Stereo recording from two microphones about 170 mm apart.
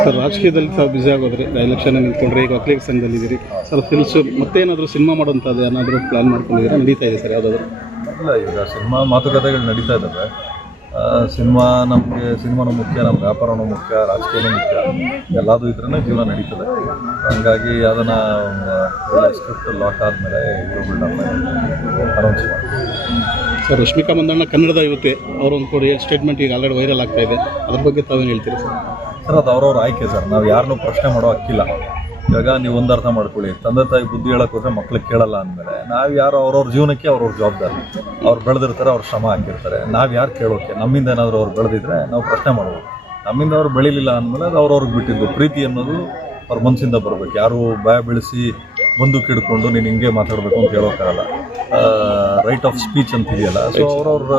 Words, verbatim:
Sir, ರಾಜಕೀಯದಲ್ಲಿ ತಾವು busy ಆಗೋದ್ರಿ, election ನಿಂತ್ಕೊಂಡ್ರೆ ಈಗ ವಕೀಲರ ಸಂಘದಲ್ಲಿ ಇದ್ದೀರಿ ಸರ್. ಫಿಲ್ಸ್ ಮತ್ತೇನಾದರೂ ಸಿನಿಮಾ ಮಾಡೋಂಥದ್ದು ಏನಾದರೂ ಪ್ಲ್ಯಾನ್ ಮಾಡ್ಕೊಂಡಿದ್ದೀರಾ? ನಡೀತಾ ಇದೆ ಸರ್ ಯಾವುದಾದ್ರು? ಇಲ್ಲ, ಈಗ ಸಿನಿಮಾ ಮಾತುಕತೆಗಳು ನಡೀತಾ ಇದ್ದಾವೆ. ಸಿನಿಮಾ ನಮಗೆ ಸಿನಿಮಾನೂ ಮುಖ್ಯ, ನಮ್ಮ ವ್ಯಾಪಾರನೂ ಮುಖ್ಯ, ರಾಜಕೀಯನೂ ಮುಖ್ಯ, ಎಲ್ಲದೂ ಇದ್ರೇ ಜೀವನ ನಡೀತದೆ. ಹಾಗಾಗಿ ಅದನ್ನು ಒಳ್ಳೆ ಸ್ಕ್ರಿಪ್ಟ್ ಲಾಕ್ ಆದಮೇಲೆ ಹೀರೋಗಳನ್ನ ಅನೌನ್ಸ್ ಮಾಡಿ. ಸರ್, ರಶ್ಮಿಕಾ ಮಂದಣ್ಣ ಕನ್ನಡದ ಯುವತಿ ಅವರೊಂದು ಕೊಡಿ ಸ್ಟೇಟ್ಮೆಂಟ್ ಈಗ ಆಲ್ರೆಡಿ ವೈರಲ್ ಆಗ್ತಾ ಇದೆ, ಅದ್ರ ಬಗ್ಗೆ ತಾವೇನು ಹೇಳ್ತೀರಿ ಸರ್? ಸರ್, ಅದು ಅವ್ರವ್ರ ಆಯ್ಕೆ ಸರ್, ನಾವು ಯಾರನ್ನೂ ಪ್ರಶ್ನೆ ಮಾಡೋ ಹಕ್ಕಿಲ್ಲ. ಇವಾಗ ನೀವು ಒಂದು ಅರ್ಥ ಮಾಡ್ಕೊಳ್ಳಿ, ತಂದೆ ತಾಯಿ ಬುದ್ಧಿ ಹೇಳಕ್ಕೆ ಹೋದರೆ ಮಕ್ಳಿಗೆ ಕೇಳಲ್ಲ ಅಂದಮೇಲೆ ನಾವು ಯಾರು ಅವ್ರವ್ರ ಜೀವನಕ್ಕೆ ಅವ್ರವ್ರ ಜವಾಬ್ದಾರಿ. ಅವ್ರು ಬೆಳೆದಿರ್ತಾರೆ, ಅವ್ರು ಶ್ರಮ ಹಾಕಿರ್ತಾರೆ, ನಾವು ಯಾರು ಕೇಳೋಕ್ಕೆ? ನಮ್ಮಿಂದ ಏನಾದರೂ ಅವ್ರು ಬೆಳೆದಿದ್ರೆ ನಾವು ಪ್ರಶ್ನೆ ಮಾಡ್ಬೋದು. ನಮ್ಮಿಂದ ಅವ್ರು ಬೆಳೀಲಿಲ್ಲ ಅಂದಮೇಲೆ ಅದು ಅವ್ರವ್ರಿಗೆ ಬಿಟ್ಟಿದ್ದು. ಪ್ರೀತಿ ಅನ್ನೋದು ಅವ್ರ ಮನಸ್ಸಿಂದ ಬರಬೇಕು. ಯಾರು ಭಯ ಬೆಳೆಸಿ ಬಂದು ಕಿಡ್ಕೊಂಡು ನೀನು ಹಿಂಗೆ ಮಾತಾಡಬೇಕು ಅಂತ ಹೇಳೋಕ್ಕಾಗಲ್ಲ. ರೈಟ್ ಆಫ್ ಸ್ಪೀಚ್ ಅಂತ ಇದೆಯಲ್ಲ, ಸೊ ಅವ್ರವ್ರ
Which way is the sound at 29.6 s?
10° right (ahead or behind).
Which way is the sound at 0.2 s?
65° right (ahead or behind).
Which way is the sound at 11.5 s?
5° right (ahead or behind).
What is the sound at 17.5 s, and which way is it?
A man's voice, 40° right (ahead or behind).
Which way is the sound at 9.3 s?
35° right (ahead or behind).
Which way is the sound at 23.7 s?
60° right (ahead or behind).